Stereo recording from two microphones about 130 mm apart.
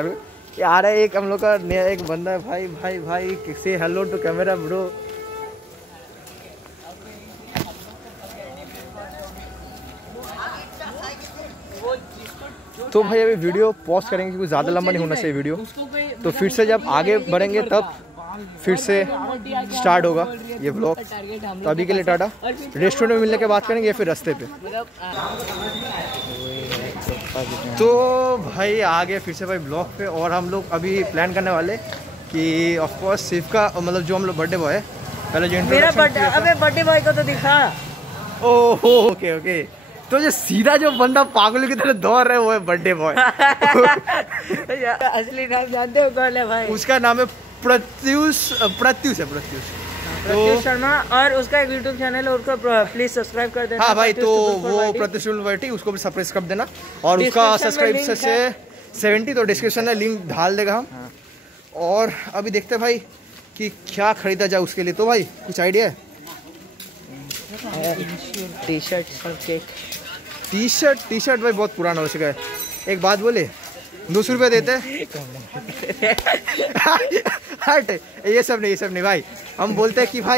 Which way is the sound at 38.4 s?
10° right (ahead or behind).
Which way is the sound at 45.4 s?
50° left (ahead or behind).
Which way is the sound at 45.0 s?
35° left (ahead or behind).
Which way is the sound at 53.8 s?
10° right (ahead or behind).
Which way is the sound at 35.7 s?
20° left (ahead or behind).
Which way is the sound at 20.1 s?
5° left (ahead or behind).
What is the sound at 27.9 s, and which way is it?
Speech, 15° right (ahead or behind).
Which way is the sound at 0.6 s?
15° left (ahead or behind).